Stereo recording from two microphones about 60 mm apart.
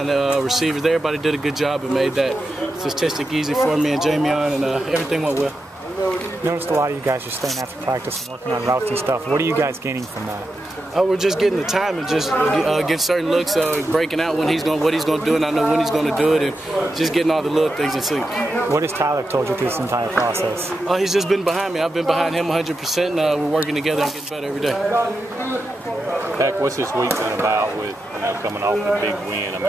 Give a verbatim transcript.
The uh, receivers, everybody did a good job and made that statistic easy for me and Jamion, and uh, everything went well. Noticed a lot of you guys are staying after practice and working on routes and stuff. What are you guys gaining from that? Oh, we're just getting the time and just uh, getting certain looks, uh, breaking out when he's going, what he's going to do, and I know when he's going to do it, and just getting all the little things in sync. What has Tyler told you through this entire process? Oh, he's just been behind me. I've been behind him one hundred percent, and uh, we're working together and getting better every day. Heck, what's this week been about with, you know, coming off a big win? I mean,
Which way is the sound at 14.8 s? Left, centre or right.
Centre.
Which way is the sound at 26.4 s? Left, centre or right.
Right.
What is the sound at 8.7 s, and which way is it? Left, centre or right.
Speech, right.